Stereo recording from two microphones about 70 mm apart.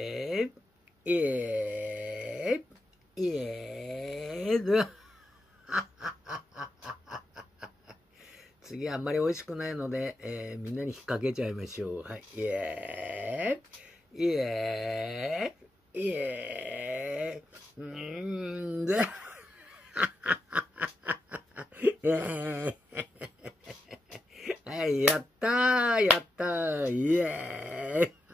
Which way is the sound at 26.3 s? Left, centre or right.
Centre.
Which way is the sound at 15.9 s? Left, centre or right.
Right.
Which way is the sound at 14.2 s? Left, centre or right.
Centre.